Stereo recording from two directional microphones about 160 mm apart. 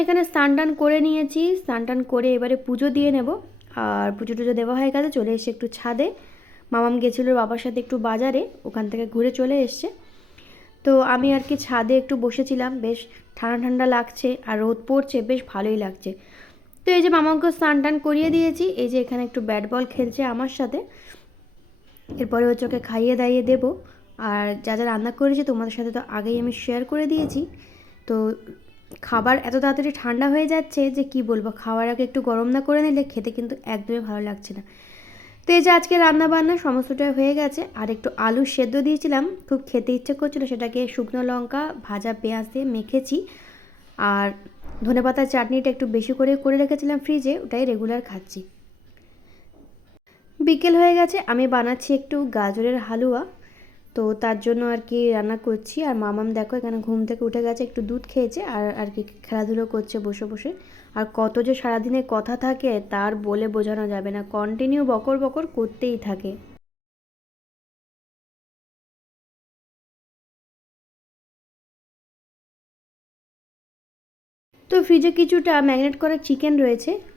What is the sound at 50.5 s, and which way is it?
A woman's voice, 15° left (ahead or behind).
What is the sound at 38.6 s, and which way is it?
A woman's voice, 15° left (ahead or behind).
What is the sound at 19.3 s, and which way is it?
A woman's voice, 10° left (ahead or behind).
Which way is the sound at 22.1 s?
15° left (ahead or behind).